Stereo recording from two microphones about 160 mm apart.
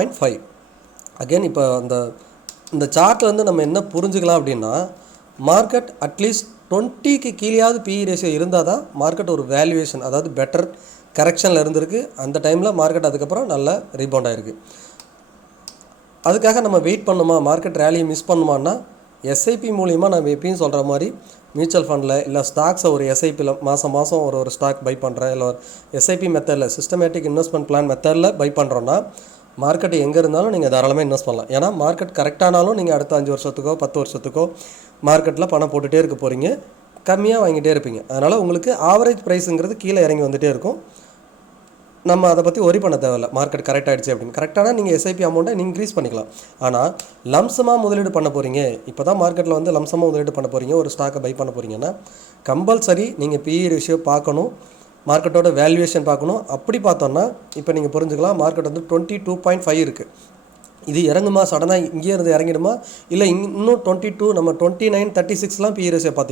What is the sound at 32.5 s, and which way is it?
A man's voice, 65° right (ahead or behind).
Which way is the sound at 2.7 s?
35° right (ahead or behind).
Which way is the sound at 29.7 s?
65° right (ahead or behind).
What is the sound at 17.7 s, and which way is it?
Speech, 65° right (ahead or behind).